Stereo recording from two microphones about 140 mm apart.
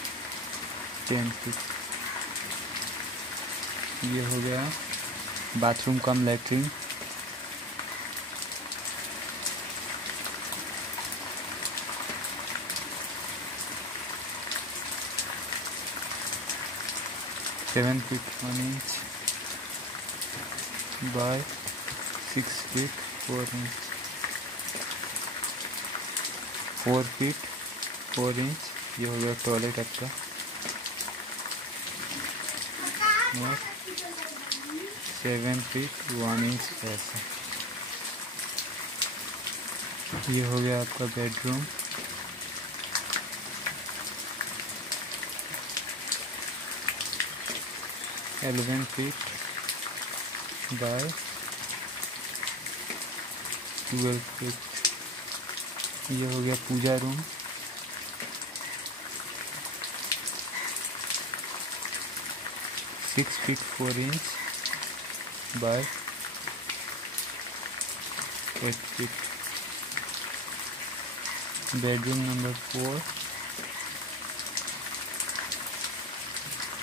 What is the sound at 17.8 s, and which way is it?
Speech, 25° right (ahead or behind).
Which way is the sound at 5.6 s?
35° right (ahead or behind).